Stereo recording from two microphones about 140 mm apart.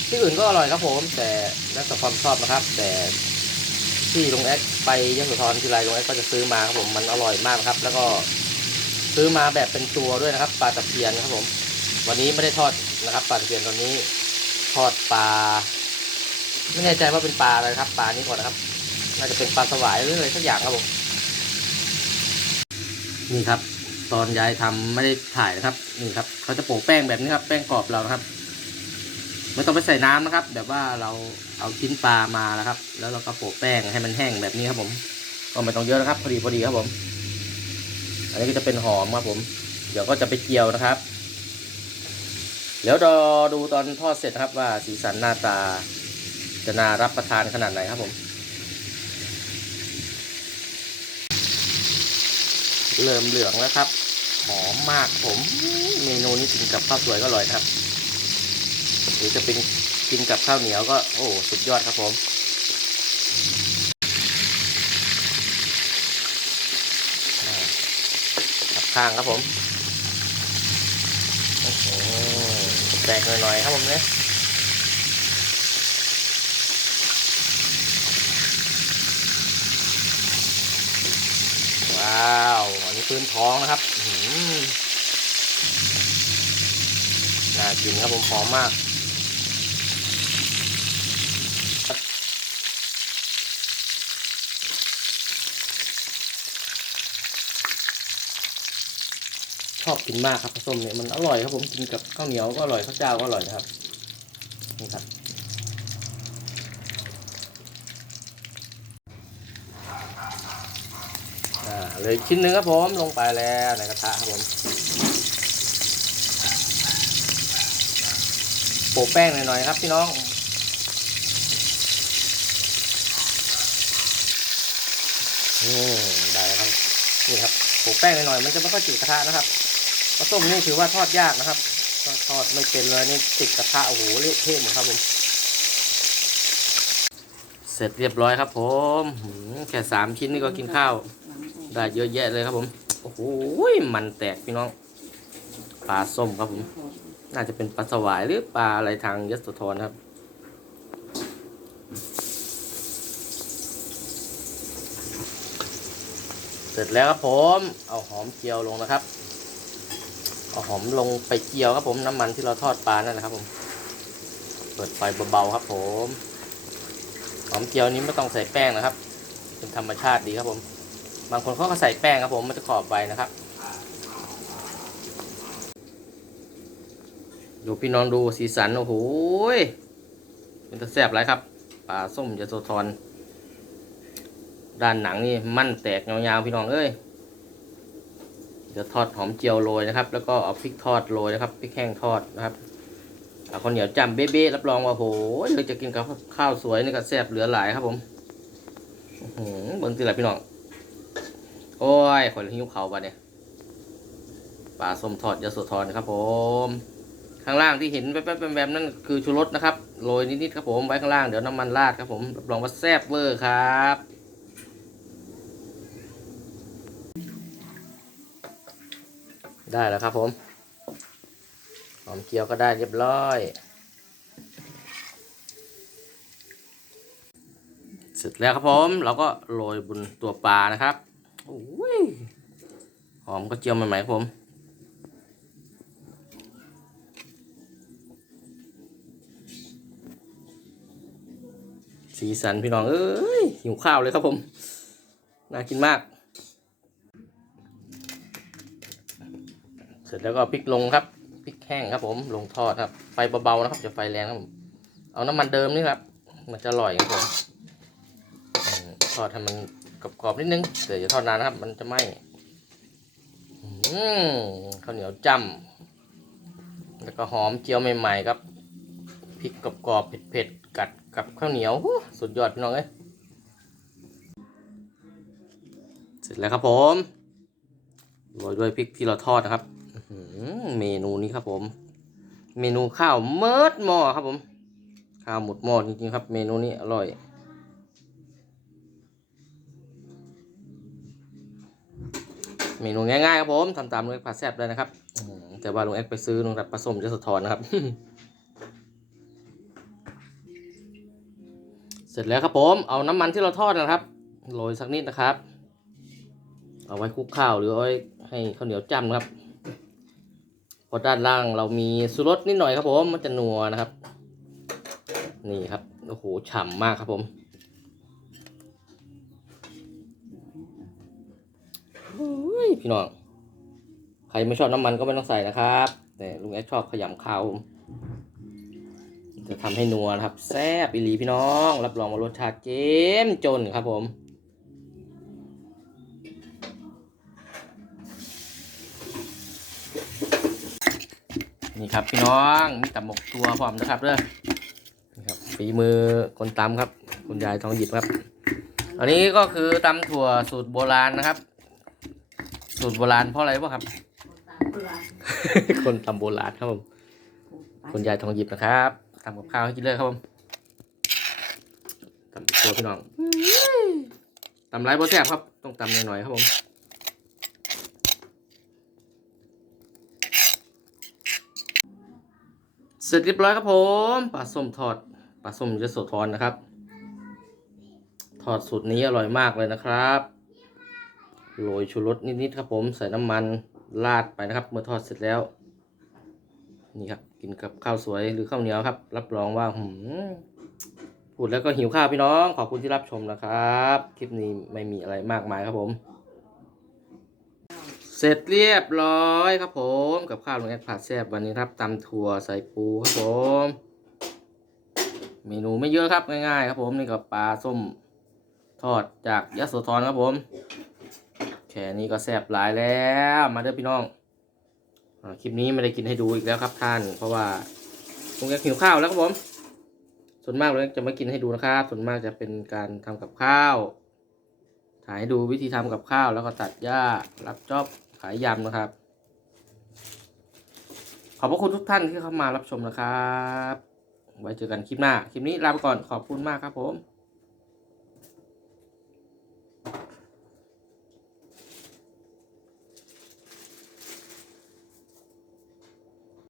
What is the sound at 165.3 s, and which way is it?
Speech, 5° left (ahead or behind).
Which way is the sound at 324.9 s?
15° right (ahead or behind).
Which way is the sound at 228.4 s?
Centre (ahead or behind).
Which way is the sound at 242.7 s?
Centre (ahead or behind).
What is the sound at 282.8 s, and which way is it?
Speech, 15° right (ahead or behind).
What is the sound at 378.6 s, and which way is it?
Speech, 5° right (ahead or behind).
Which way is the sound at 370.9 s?
80° right.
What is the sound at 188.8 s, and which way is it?
Speech, 10° right (ahead or behind).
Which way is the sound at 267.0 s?
5° left (ahead or behind).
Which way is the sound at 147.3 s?
5° right (ahead or behind).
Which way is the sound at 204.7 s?
Centre (ahead or behind).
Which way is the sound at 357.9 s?
Centre (ahead or behind).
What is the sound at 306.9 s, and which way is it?
Speech, 5° right (ahead or behind).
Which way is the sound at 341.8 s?
Centre (ahead or behind).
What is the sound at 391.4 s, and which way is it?
Speech, 10° right (ahead or behind).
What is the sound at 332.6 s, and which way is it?
Speech, 5° right (ahead or behind).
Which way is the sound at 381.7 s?
10° right (ahead or behind).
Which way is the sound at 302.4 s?
Centre (ahead or behind).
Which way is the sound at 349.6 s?
Centre (ahead or behind).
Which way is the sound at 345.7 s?
10° right (ahead or behind).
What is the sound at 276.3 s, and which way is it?
Speech, centre (ahead or behind).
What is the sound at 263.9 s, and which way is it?
Speech, centre (ahead or behind).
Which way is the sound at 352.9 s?
5° left (ahead or behind).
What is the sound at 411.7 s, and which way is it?
Speech, 5° right (ahead or behind).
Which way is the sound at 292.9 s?
5° right (ahead or behind).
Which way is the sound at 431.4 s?
15° right (ahead or behind).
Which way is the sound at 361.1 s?
75° right (ahead or behind).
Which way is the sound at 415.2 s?
10° right (ahead or behind).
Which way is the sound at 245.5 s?
5° right (ahead or behind).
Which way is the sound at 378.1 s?
5° right (ahead or behind).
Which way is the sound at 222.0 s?
5° left (ahead or behind).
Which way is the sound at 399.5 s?
Centre (ahead or behind).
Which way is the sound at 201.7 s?
5° right (ahead or behind).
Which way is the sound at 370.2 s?
70° right (ahead or behind).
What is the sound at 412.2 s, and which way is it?
Speech, 15° right (ahead or behind).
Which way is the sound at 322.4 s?
10° right (ahead or behind).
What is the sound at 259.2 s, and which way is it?
Speech, 5° left (ahead or behind).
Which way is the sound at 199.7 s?
5° right (ahead or behind).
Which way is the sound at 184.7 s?
10° right (ahead or behind).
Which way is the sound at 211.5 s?
5° right (ahead or behind).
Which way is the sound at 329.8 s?
15° right (ahead or behind).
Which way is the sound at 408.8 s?
Centre (ahead or behind).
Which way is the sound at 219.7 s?
10° left (ahead or behind).